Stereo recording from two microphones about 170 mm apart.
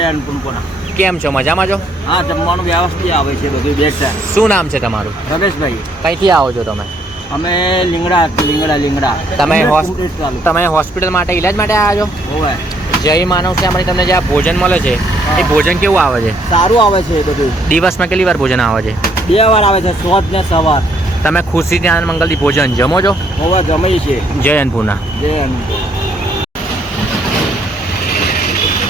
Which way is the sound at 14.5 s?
10° left (ahead or behind).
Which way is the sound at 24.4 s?
10° left (ahead or behind).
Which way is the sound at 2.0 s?
30° left (ahead or behind).